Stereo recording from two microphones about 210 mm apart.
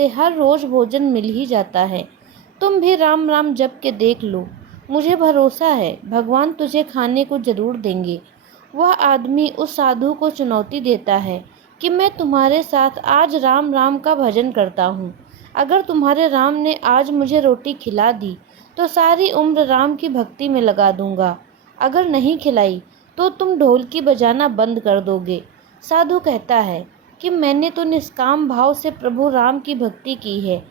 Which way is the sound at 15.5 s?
35° right (ahead or behind).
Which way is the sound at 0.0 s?
35° right (ahead or behind).